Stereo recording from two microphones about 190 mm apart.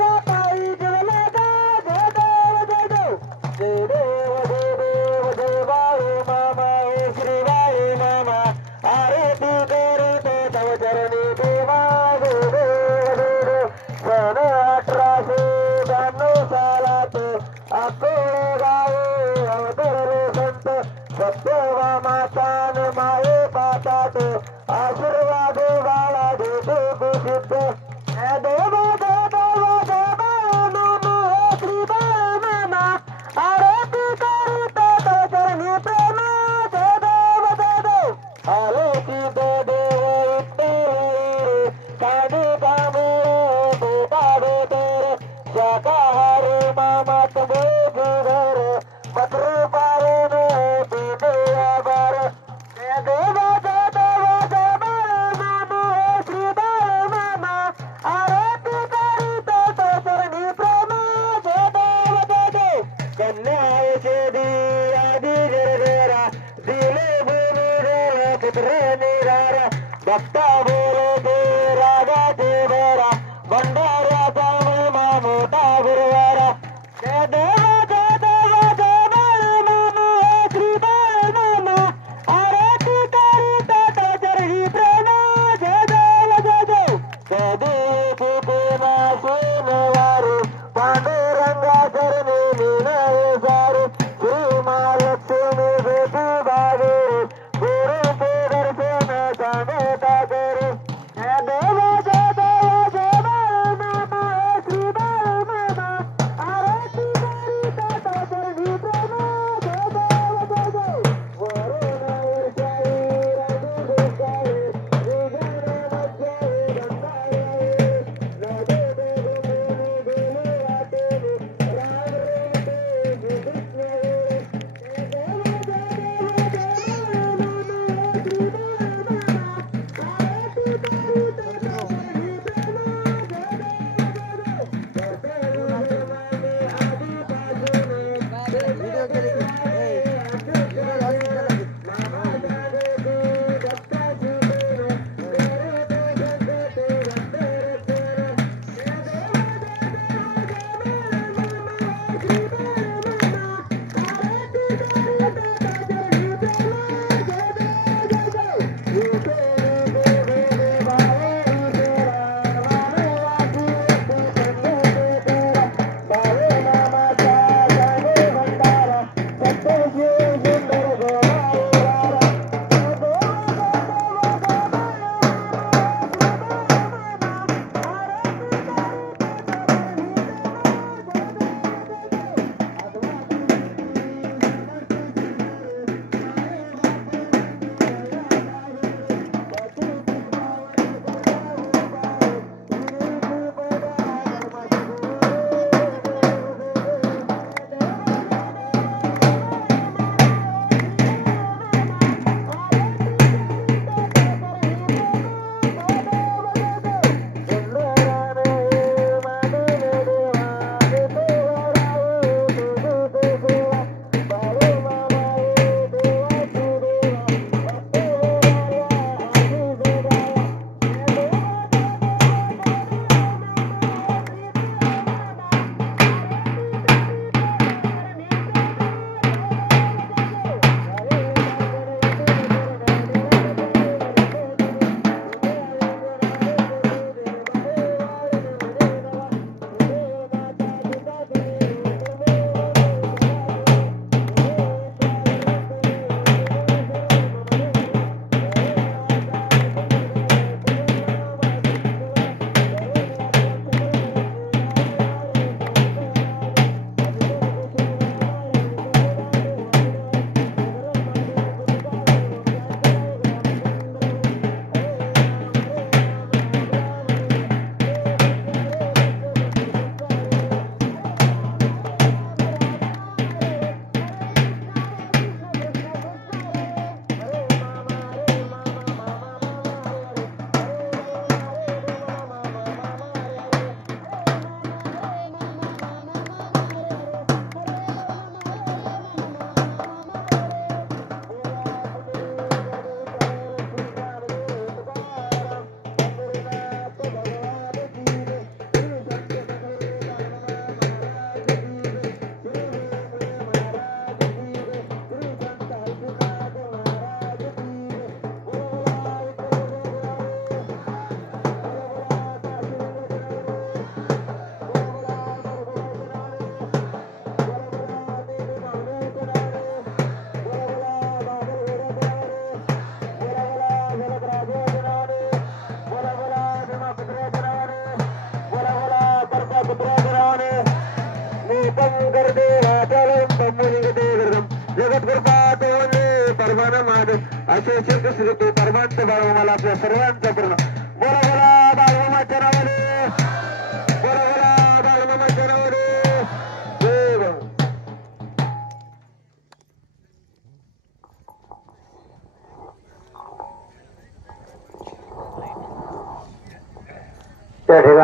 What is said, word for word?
आशीर्वाद वाला देतो प्रसिद्ध देव देव देव नमो श्रीबाई मामा आरती करतो तो चरणी प्रेम देव देव आरती देव उत्तरे कानी कामे बेटावे तेरे शाकाहारी मामा तुम्हे जीवर मधुर पारे में दीदे आभार देव भक्ता बोले दे राजा देवरा भंडारा स्वामी मामोटा गुरुवारा जय देव जय देव जय बाई मामो श्री बाई मामा आरती करी तो चरणी प्रेम जय देव जय देव जय देव प्रेमा सोनवारू पांडुरंगा चरणी लीनाये सारू श्री महालक्ष्मी बेटी बागेरू गुरु के दर्शन जाने असे श्रीकृष्ण परमांत बाळूमाला आपल्या सर्वांचा पूर्ण बोला बोला बाळूमाच्या नावाने बोला बोला बाळूमाच्या नावाने देव त्या ठिकाणी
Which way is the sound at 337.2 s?
55° left (ahead or behind).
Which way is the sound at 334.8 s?
65° left (ahead or behind).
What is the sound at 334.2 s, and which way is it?
Music, 60° left (ahead or behind).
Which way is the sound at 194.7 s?
10° right (ahead or behind).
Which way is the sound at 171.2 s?
60° left (ahead or behind).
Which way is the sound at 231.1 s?
30° left (ahead or behind).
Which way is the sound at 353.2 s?
20° left (ahead or behind).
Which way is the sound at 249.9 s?
40° left (ahead or behind).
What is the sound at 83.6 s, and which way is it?
Music, 40° right (ahead or behind).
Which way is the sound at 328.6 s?
25° left (ahead or behind).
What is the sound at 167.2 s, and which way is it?
Music, 55° left (ahead or behind).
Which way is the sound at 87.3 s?
35° right (ahead or behind).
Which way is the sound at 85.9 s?
40° right (ahead or behind).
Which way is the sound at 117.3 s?
40° left (ahead or behind).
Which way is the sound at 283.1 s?
Centre (ahead or behind).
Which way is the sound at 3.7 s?
30° left (ahead or behind).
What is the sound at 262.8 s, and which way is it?
Music, 45° left (ahead or behind).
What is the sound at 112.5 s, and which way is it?
Music, 10° left (ahead or behind).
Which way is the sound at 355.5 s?
20° left (ahead or behind).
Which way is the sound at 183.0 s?
55° right (ahead or behind).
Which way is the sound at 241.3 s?
45° left (ahead or behind).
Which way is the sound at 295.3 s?
30° left (ahead or behind).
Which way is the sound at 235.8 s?
30° left (ahead or behind).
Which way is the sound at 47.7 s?
25° right (ahead or behind).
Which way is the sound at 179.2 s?
15° right (ahead or behind).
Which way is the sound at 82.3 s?
35° right (ahead or behind).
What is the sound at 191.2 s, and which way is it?
Music, 40° right (ahead or behind).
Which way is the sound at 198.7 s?
30° left (ahead or behind).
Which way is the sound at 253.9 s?
40° left (ahead or behind).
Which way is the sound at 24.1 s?
25° right (ahead or behind).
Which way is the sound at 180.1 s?
30° right (ahead or behind).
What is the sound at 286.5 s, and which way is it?
Music, 15° right (ahead or behind).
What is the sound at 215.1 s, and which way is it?
Music, 50° left (ahead or behind).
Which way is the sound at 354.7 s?
20° left (ahead or behind).